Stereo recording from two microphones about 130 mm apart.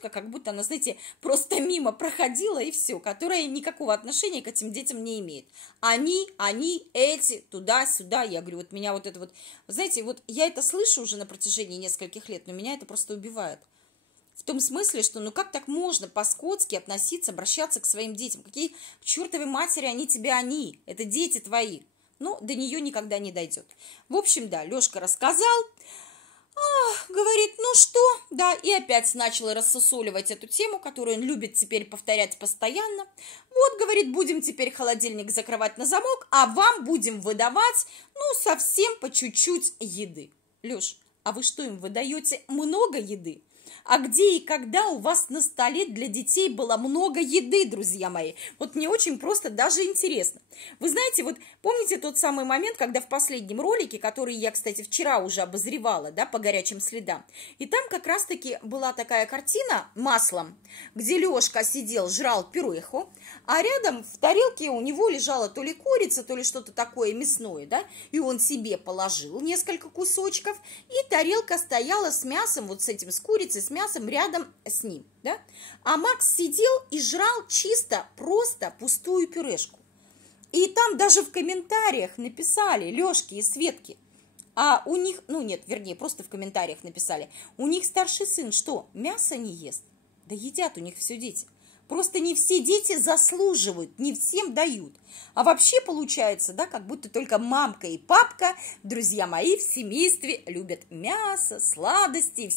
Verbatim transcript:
как будто она, знаете, просто мимо проходила и все, которая никакого отношения к этим детям не имеет. Они, они, эти, туда-сюда. Я говорю, вот меня вот это вот, знаете, вот я это слышу уже на протяжении нескольких лет, но меня это просто убивает. В том смысле, что ну как так можно по-скотски относиться, обращаться к своим детям? Какие к чертовой матери они тебе, они? Это дети твои. Но до нее никогда не дойдет. В общем, да, Лешка рассказал. Ах, говорит, ну что, да, и опять начал рассусоливать эту тему, которую он любит теперь повторять постоянно. Вот, говорит, будем теперь холодильник закрывать на замок, а вам будем выдавать, ну, совсем по чуть-чуть еды. Леш, а вы что, им выдаете много еды? А где и когда у вас на столе для детей было много еды, друзья мои? Вот мне очень просто даже интересно. Вы знаете, вот помните тот самый момент, когда в последнем ролике, который я, кстати, вчера уже обозревала, да, по горячим следам, и там как раз-таки была такая картина маслом, где Лешка сидел, жрал пюреху, а рядом в тарелке у него лежала то ли курица, то ли что-то такое мясное, да, и он себе положил несколько кусочков, и тарелка стояла с мясом, вот с этим, с курицей, с мясом рядом с ним, да, а Макс сидел и жрал чисто, просто пустую пюрешку. И там даже в комментариях написали Лешки и Светки, а у них, ну нет, вернее, просто в комментариях написали, у них старший сын что, мясо не ест? Да едят у них все дети. Просто не все дети заслуживают, не всем дают. А вообще получается, да, как будто только мамка и папка, друзья мои, в семействе любят мясо, сладости.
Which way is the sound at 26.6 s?
50° left (ahead or behind).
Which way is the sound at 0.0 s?
40° left (ahead or behind).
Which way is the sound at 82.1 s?
30° left (ahead or behind).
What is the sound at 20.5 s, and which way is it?
A woman's voice, 40° left (ahead or behind).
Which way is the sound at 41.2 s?
35° left (ahead or behind).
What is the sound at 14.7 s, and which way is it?
A woman's voice, 40° left (ahead or behind).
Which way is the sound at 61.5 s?
25° left (ahead or behind).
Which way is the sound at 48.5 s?
35° left (ahead or behind).